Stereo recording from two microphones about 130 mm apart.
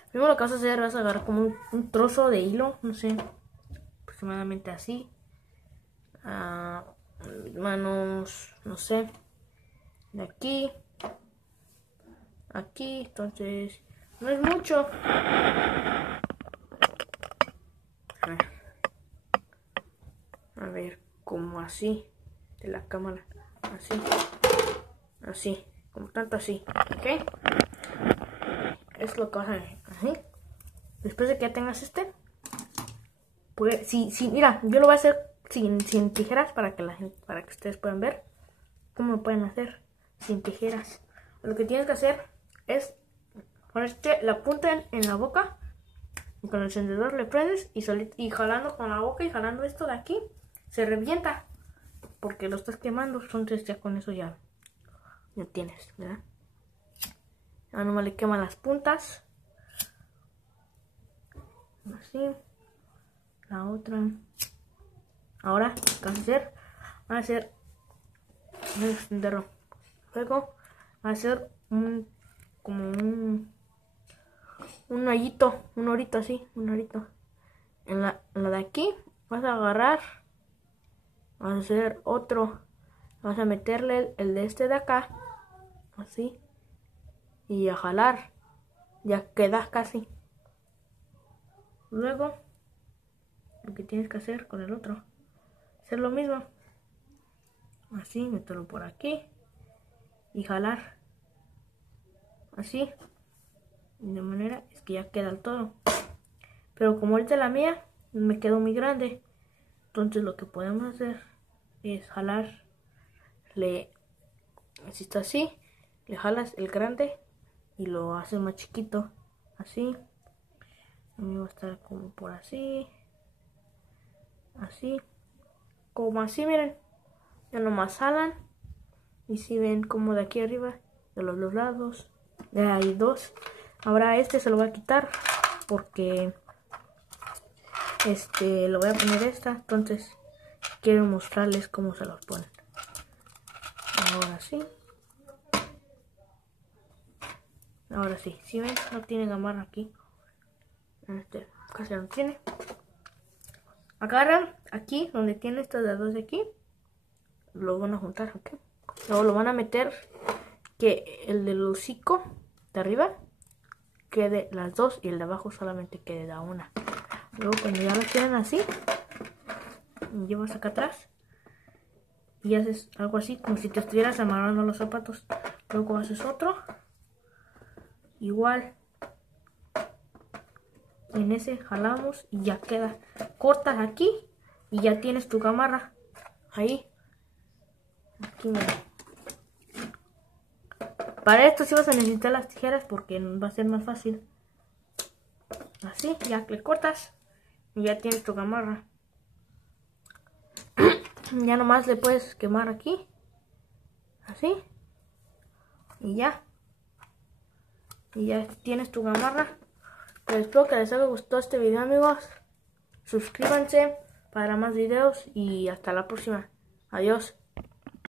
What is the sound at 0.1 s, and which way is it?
Speech, 10° left (ahead or behind).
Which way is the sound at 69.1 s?
Centre (ahead or behind).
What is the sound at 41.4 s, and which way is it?
Speech, 15° right (ahead or behind).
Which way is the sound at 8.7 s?
30° left (ahead or behind).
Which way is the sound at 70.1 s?
15° left (ahead or behind).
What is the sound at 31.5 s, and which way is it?
Computer keyboard, 15° right (ahead or behind).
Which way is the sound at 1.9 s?
30° right (ahead or behind).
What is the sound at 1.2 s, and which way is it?
Speech, centre (ahead or behind).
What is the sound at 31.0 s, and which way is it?
Speech, 25° right (ahead or behind).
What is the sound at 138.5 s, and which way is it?
Speech, 25° right (ahead or behind).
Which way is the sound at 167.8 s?
20° right (ahead or behind).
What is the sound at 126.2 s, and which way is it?
Speech, 10° left (ahead or behind).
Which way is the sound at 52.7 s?
15° right (ahead or behind).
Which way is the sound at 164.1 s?
10° left (ahead or behind).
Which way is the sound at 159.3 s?
15° left (ahead or behind).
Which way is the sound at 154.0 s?
5° right (ahead or behind).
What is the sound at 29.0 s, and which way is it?
Speech, 15° left (ahead or behind).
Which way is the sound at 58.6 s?
25° right (ahead or behind).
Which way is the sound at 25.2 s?
10° left (ahead or behind).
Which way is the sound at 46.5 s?
Centre (ahead or behind).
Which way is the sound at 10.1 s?
20° left (ahead or behind).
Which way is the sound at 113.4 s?
10° left (ahead or behind).